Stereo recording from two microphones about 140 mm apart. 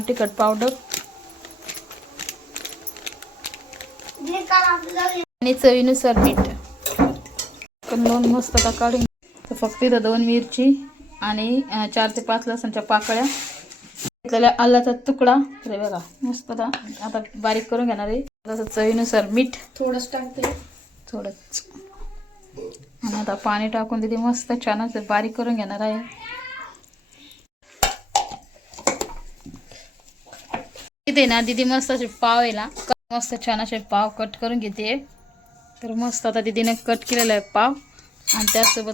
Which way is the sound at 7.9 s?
5° right (ahead or behind).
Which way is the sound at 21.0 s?
15° right (ahead or behind).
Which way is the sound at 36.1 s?
5° right (ahead or behind).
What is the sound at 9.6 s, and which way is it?
Speech, 15° right (ahead or behind).